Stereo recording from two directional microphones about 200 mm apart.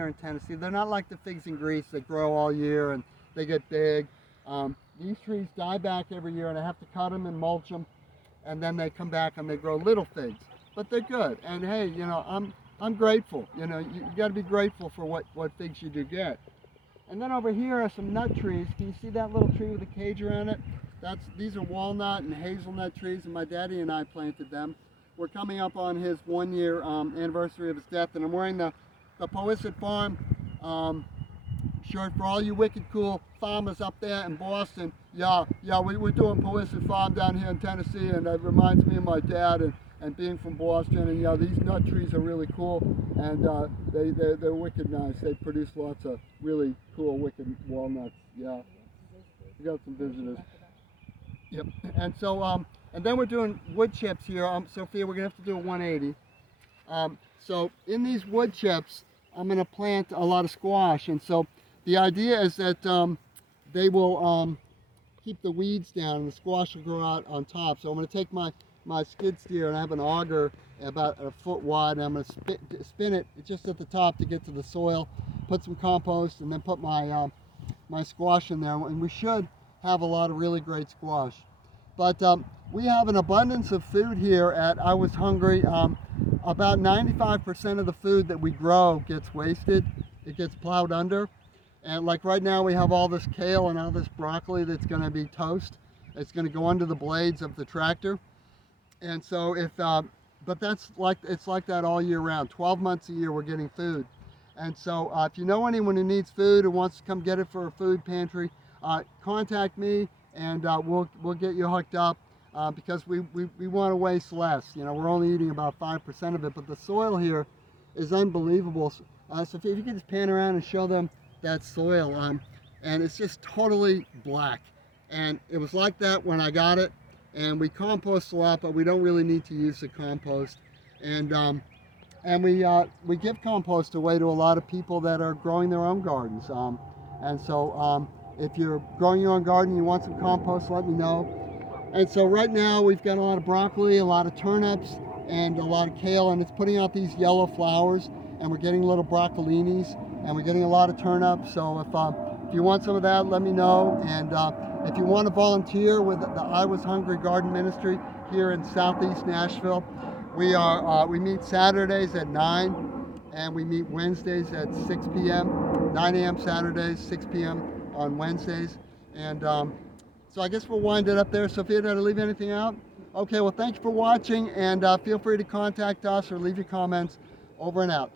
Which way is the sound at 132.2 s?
45° right (ahead or behind).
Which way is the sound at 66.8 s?
25° right (ahead or behind).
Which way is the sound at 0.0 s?
15° left (ahead or behind).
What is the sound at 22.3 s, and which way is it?
Speech, 10° right (ahead or behind).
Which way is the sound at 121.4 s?
50° right (ahead or behind).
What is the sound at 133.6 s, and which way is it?
Speech, 20° right (ahead or behind).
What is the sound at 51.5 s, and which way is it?
Speech, 10° left (ahead or behind).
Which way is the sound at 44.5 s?
10° right (ahead or behind).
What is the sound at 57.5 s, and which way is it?
Speech, 5° right (ahead or behind).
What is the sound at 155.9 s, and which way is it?
Speech, 20° right (ahead or behind).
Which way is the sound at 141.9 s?
30° right (ahead or behind).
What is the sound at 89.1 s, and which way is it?
Speech, 10° right (ahead or behind).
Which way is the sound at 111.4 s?
5° right (ahead or behind).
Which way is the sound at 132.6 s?
25° right (ahead or behind).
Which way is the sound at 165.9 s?
5° right (ahead or behind).